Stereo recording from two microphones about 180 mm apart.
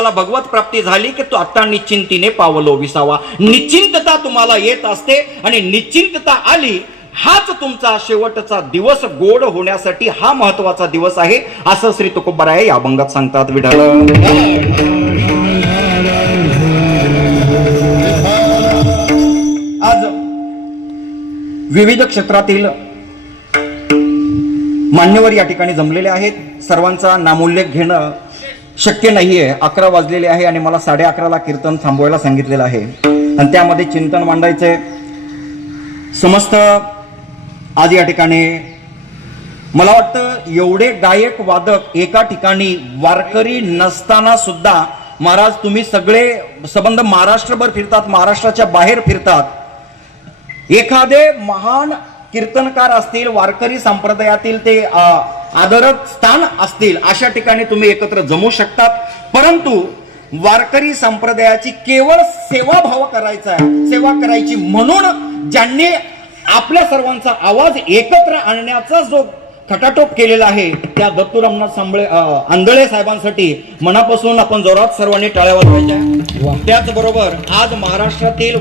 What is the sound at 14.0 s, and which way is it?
Music, 50° right (ahead or behind).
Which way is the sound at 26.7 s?
35° right (ahead or behind).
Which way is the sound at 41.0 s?
40° right (ahead or behind).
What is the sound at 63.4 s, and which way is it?
A man's voice, 90° right.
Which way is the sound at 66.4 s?
45° right (ahead or behind).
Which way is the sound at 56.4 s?
90° right.